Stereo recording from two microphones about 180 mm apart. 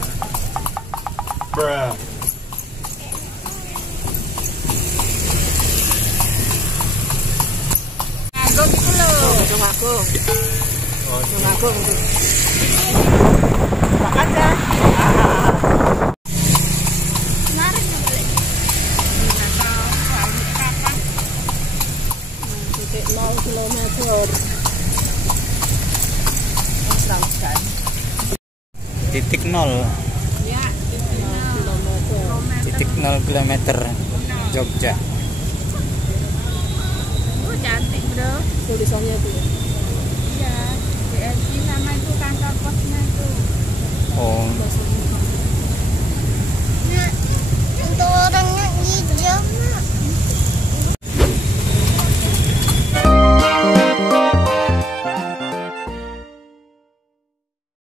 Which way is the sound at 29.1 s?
5° left (ahead or behind).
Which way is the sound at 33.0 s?
15° left (ahead or behind).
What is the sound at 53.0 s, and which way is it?
Music, centre (ahead or behind).